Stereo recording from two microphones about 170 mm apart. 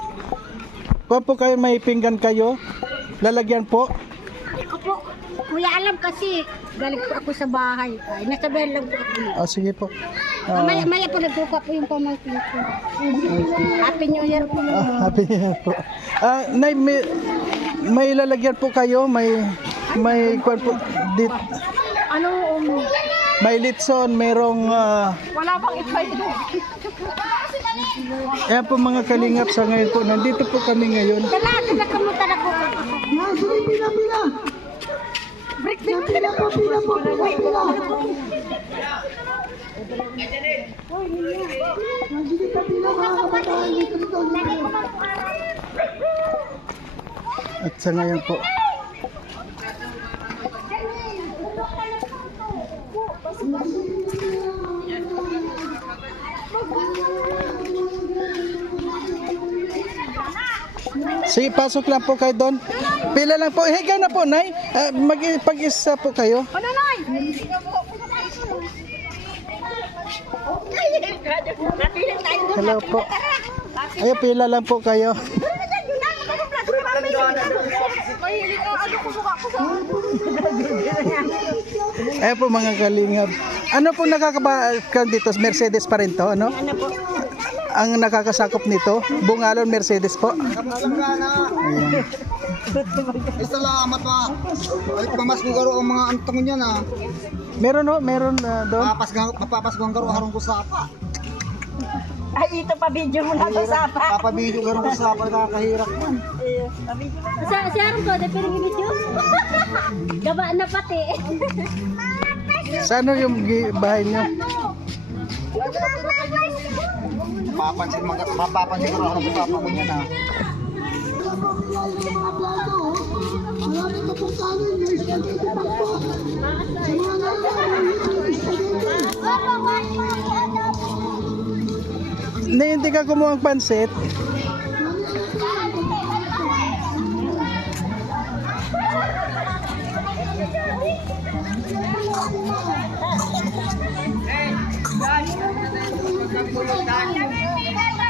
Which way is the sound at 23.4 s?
65° right (ahead or behind).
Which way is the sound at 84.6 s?
20° right (ahead or behind).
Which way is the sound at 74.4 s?
20° right (ahead or behind).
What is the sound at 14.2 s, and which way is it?
A man's voice, 35° right (ahead or behind).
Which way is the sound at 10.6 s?
55° right (ahead or behind).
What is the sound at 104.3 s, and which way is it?
A man's voice, 55° right (ahead or behind).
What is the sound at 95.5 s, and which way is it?
Speech, 85° right.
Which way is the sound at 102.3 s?
10° left (ahead or behind).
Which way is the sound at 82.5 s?
25° right (ahead or behind).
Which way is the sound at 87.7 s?
20° right (ahead or behind).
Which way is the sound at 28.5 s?
35° right (ahead or behind).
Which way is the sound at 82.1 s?
5° right (ahead or behind).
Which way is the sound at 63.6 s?
35° right (ahead or behind).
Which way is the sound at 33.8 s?
Centre (ahead or behind).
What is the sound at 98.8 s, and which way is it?
Speech, 85° right.